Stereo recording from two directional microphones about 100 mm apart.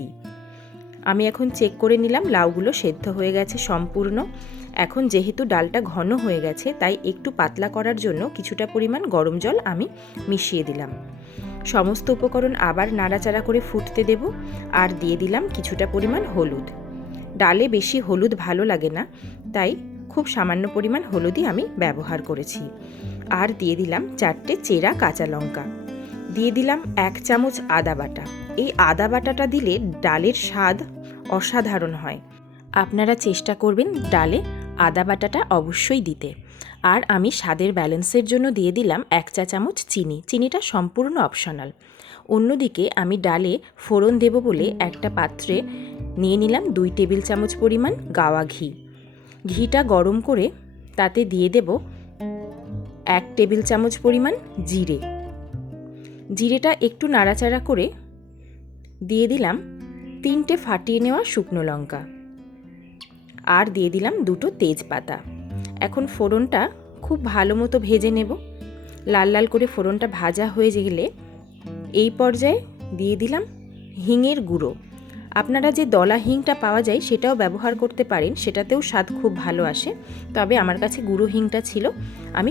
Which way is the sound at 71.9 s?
40° left (ahead or behind).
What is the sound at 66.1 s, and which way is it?
Speech, 40° left (ahead or behind).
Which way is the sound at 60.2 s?
40° left (ahead or behind).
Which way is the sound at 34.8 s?
70° left (ahead or behind).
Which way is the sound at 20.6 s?
30° left (ahead or behind).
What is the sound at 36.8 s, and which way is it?
Speech, 50° left (ahead or behind).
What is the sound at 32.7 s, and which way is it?
A woman's voice, 85° left.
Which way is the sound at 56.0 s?
40° left (ahead or behind).